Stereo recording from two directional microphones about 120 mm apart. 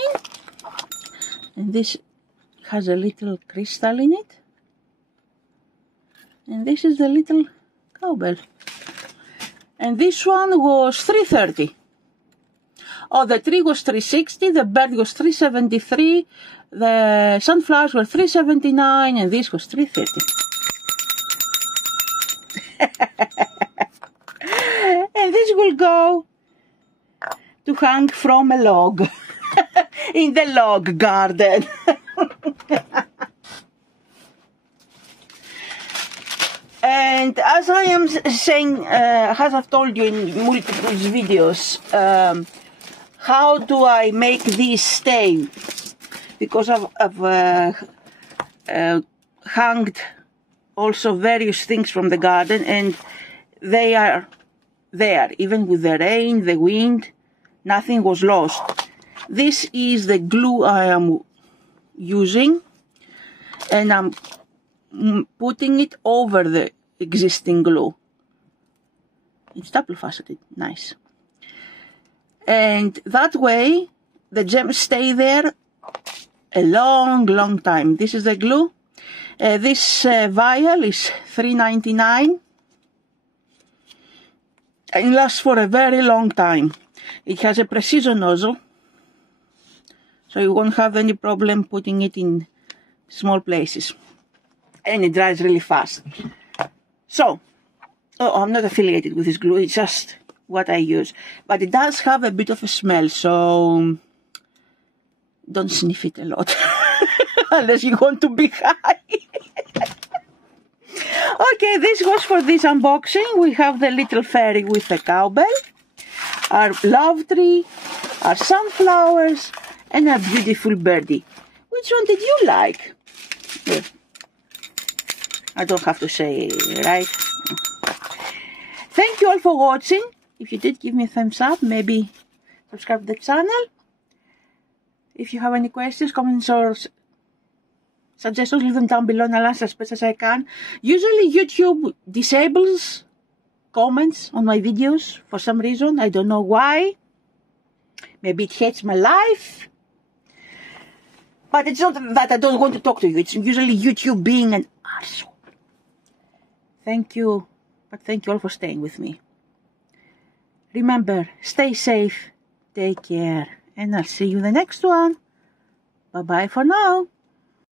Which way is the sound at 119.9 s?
30° right (ahead or behind).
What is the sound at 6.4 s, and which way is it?
Speech, 40° right (ahead or behind).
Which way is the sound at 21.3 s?
65° right (ahead or behind).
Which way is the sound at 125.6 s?
20° right (ahead or behind).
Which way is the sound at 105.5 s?
45° right (ahead or behind).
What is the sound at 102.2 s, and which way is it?
Speech, 60° right (ahead or behind).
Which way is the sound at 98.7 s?
15° right (ahead or behind).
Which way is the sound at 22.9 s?
30° right (ahead or behind).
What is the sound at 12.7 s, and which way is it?
Speech, 40° right (ahead or behind).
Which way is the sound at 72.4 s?
35° right (ahead or behind).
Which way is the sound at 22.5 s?
20° right (ahead or behind).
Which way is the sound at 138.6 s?
35° right (ahead or behind).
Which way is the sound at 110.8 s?
30° right (ahead or behind).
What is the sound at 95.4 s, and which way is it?
Speech, 30° right (ahead or behind).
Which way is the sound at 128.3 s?
20° right (ahead or behind).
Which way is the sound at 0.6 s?
45° right (ahead or behind).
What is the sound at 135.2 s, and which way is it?
Speech, 20° right (ahead or behind).